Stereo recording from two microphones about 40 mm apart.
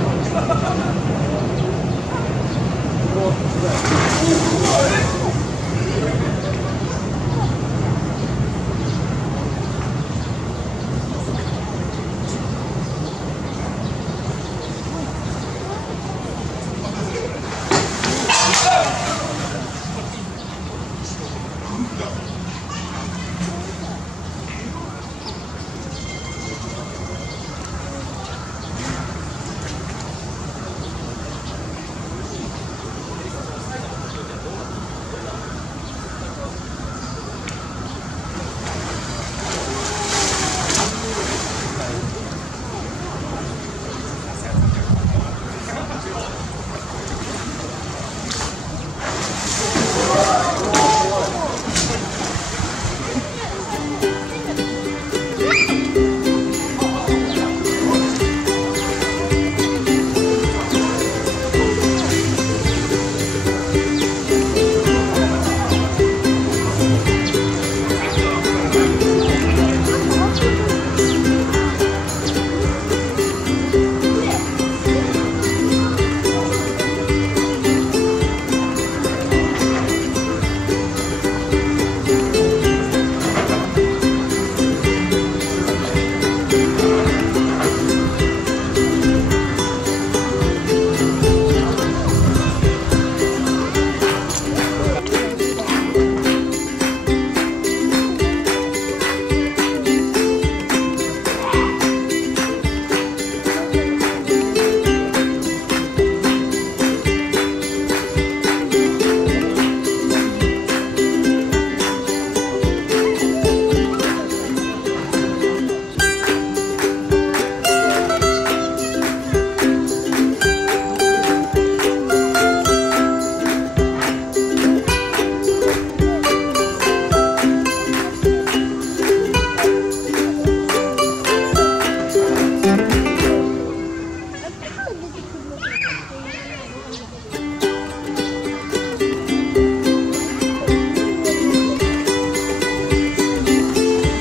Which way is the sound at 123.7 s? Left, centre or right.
Centre.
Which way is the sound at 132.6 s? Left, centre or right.
Centre.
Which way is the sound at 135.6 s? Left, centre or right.
Left.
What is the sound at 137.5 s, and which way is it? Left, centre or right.
Music, centre.